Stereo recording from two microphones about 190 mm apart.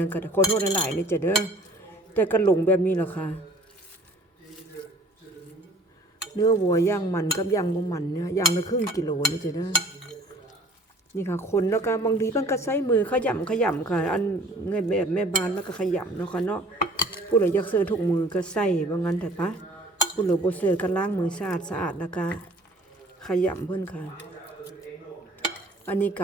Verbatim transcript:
ก็ขอโทษหลายๆเลยจ้ะเด้อแต่กระหลงแบบนี้แหละค่ะเนื้อวัวย่างมันกับย่างบ่มันเนี่ยย่างละครึ่งกิโลนี่จ้ะเด้อนี่ค่ะคนแล้วก็บางทีต้องก็ใช้มือขยำขยำค่ะอันเงยแบบแม่บ้านแล้วก็ขยำเนาะค่ะเนาะผู้ใดอยากเสิร์ฟทุกมือก็ใส่ว่างั้นแต่ปะผู้ใดบ่เสิร์ฟก็ล้างมือสะอาดสะอาดแล้วก็ขยำเพิ่นค่ะอันนี้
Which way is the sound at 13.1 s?
5° left (ahead or behind).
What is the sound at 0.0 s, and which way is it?
Speech, 10° left (ahead or behind).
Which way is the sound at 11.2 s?
15° left (ahead or behind).